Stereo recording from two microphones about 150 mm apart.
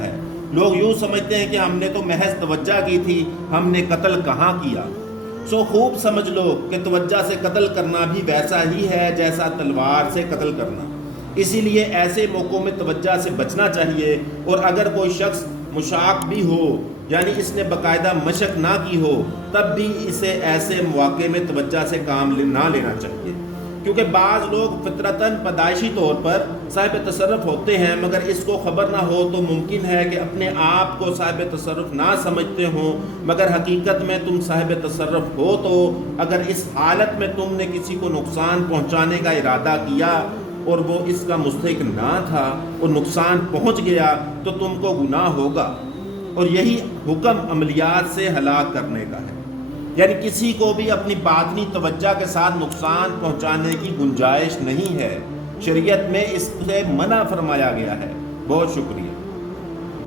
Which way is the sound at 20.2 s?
45° right (ahead or behind).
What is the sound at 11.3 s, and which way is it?
A man's voice, 50° right (ahead or behind).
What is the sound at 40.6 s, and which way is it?
Speech, 40° right (ahead or behind).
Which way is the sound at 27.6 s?
45° right (ahead or behind).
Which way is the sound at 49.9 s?
40° right (ahead or behind).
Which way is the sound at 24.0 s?
45° right (ahead or behind).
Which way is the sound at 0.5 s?
55° right (ahead or behind).